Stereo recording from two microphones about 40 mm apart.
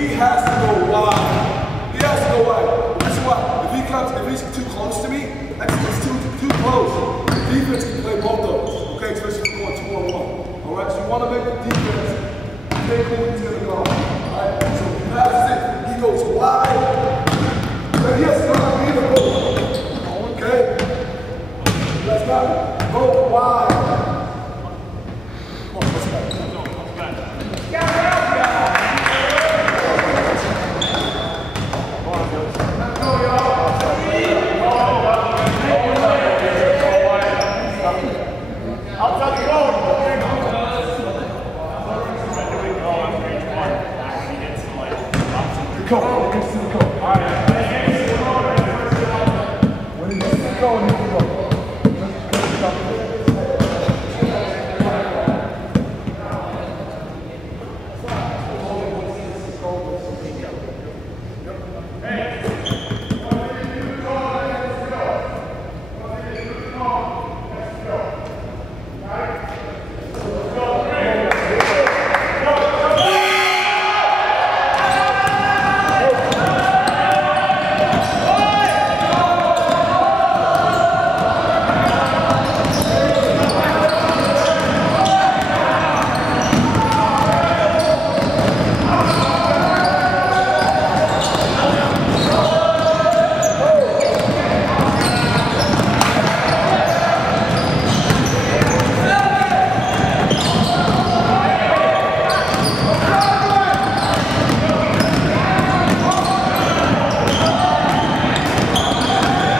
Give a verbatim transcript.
He has to go wide. He has to go wide. Guess what? If he comes, if he's too close to me, that's it's too too close. The defense can play both those. Okay, especially if we're going two on one. All right, so you want to make the defense think who he's gonna go. All right, so he passes it. He goes wide. Then he has to come be the ball. Okay, let's go. Go wide. Come on, let's go. No, come back. Get out. Go, go, get to the goal. All right. When he gets to the goal, he can go.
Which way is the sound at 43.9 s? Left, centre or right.
Centre.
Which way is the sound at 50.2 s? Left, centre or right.
Centre.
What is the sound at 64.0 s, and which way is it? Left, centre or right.
Clip-clop, centre.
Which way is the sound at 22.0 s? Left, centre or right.
Centre.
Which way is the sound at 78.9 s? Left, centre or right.
Centre.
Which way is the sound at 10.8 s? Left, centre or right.
Centre.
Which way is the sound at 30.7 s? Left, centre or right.
Centre.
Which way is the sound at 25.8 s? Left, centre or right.
Centre.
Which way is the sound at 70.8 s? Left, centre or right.
Centre.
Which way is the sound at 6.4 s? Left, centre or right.
Centre.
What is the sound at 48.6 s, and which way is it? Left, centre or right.
Music, centre.